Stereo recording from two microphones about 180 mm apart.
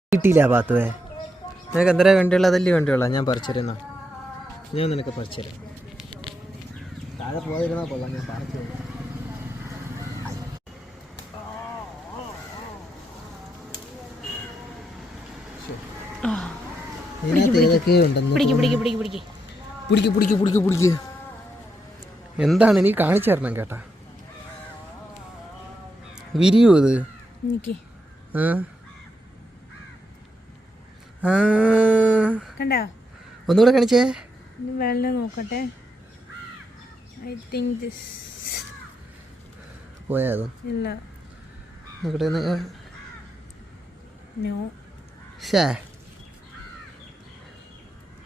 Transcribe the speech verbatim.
കിട്ടിയില്ല പാത്തുവേ. നിനക്ക് എന്തര വേണ്ടിയുള്ള അതല്ലേ വേണ്ടിയുള്ള ഞാൻ പറിച്ചിരുന്ന ഞാൻ നിനക്ക് പറിച്ചുതരാം. താഴെ പോയിരുന്നാൽ കൊള്ളാം, ഞാൻ പറിച്ചു. എന്താണ് നീ കാണിച്ചു തരണം കേട്ടാ. വിരിയോ ഇത്? ഒന്നുകൂടെ കാണിച്ചേ. നോക്കട്ടെ. I think this പോയാതോ? ഇല്ല, നോക്കട്ടെ. നോ. ശേ,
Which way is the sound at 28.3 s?
10° right (ahead or behind).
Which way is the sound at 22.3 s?
5° right (ahead or behind).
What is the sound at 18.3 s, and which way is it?
Speech, centre (ahead or behind).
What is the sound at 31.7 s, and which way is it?
Speech, 5° left (ahead or behind).